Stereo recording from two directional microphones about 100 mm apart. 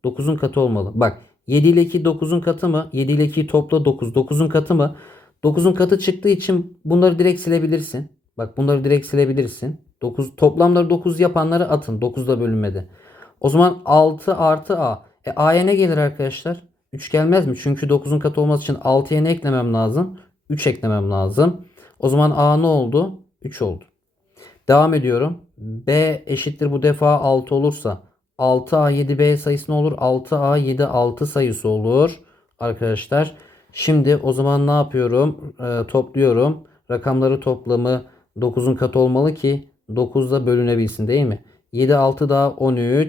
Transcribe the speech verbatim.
dokuzun katı olmalı. Bak yedi ile iki dokuzun katı mı? yedi ile ikiyi topla dokuz. dokuzun katı mı? dokuzun katı çıktığı için bunları direkt silebilirsin. Bak bunları direkt silebilirsin. dokuz toplamları dokuz yapanları atın. dokuzda bölünmedi. O zaman altı artı A. E A'ya ne gelir arkadaşlar? üç gelmez mi? Çünkü dokuzun katı olması için altıya ne eklemem lazım? üç eklemem lazım. O zaman A ne oldu? üç oldu. Devam ediyorum. B eşittir bu defa altı olursa altı A yedi B sayısı ne olur? altı A yedi altı sayısı olur. Arkadaşlar şimdi o zaman ne yapıyorum? E, topluyorum. Rakamları toplamı dokuzun katı olmalı ki dokuzda bölünebilsin değil mi? yedi altı daha on üç.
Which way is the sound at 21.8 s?
20° left (ahead or behind).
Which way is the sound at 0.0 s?
20° left (ahead or behind).